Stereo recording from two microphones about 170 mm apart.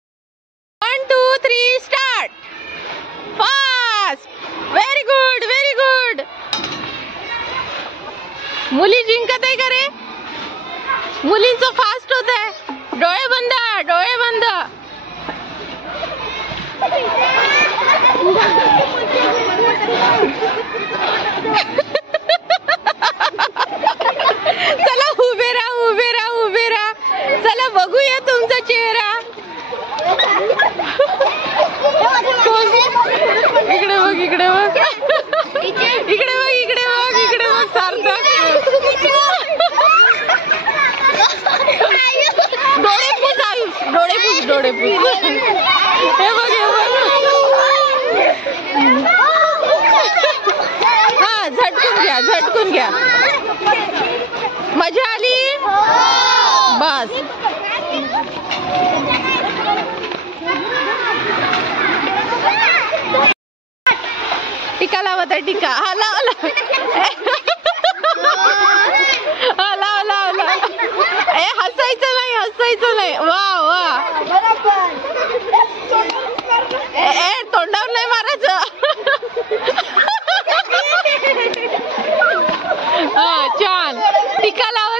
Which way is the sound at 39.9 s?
85° left.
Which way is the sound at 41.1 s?
70° left (ahead or behind).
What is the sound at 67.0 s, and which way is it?
Snicker, 5° left (ahead or behind).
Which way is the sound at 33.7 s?
5° left (ahead or behind).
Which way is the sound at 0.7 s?
5° left (ahead or behind).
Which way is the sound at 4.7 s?
5° left (ahead or behind).